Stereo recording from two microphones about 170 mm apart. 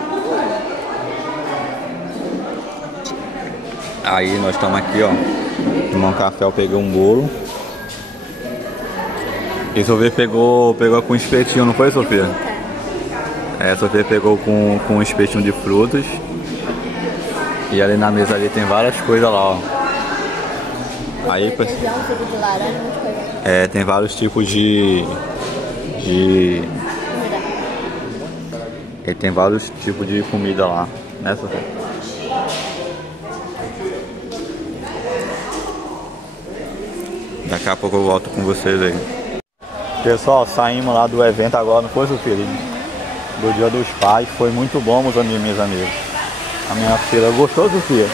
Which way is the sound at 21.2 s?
35° left (ahead or behind).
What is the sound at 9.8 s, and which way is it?
Speech, 5° left (ahead or behind).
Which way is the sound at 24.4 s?
45° left (ahead or behind).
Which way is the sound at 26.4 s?
10° left (ahead or behind).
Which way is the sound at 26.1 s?
25° left (ahead or behind).